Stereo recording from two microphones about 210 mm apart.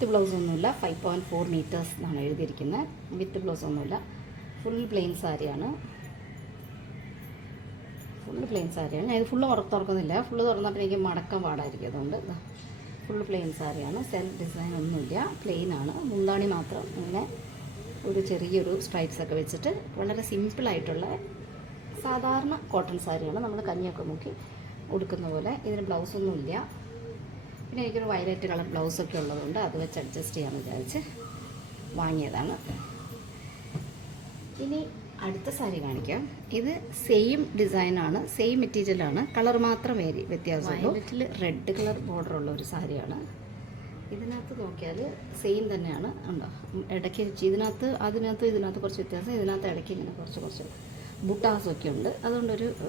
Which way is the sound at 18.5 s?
45° right (ahead or behind).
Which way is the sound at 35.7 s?
45° right (ahead or behind).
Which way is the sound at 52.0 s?
55° right (ahead or behind).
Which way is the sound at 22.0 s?
35° right (ahead or behind).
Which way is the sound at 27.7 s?
40° right (ahead or behind).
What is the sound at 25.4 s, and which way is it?
A woman's voice, 45° right (ahead or behind).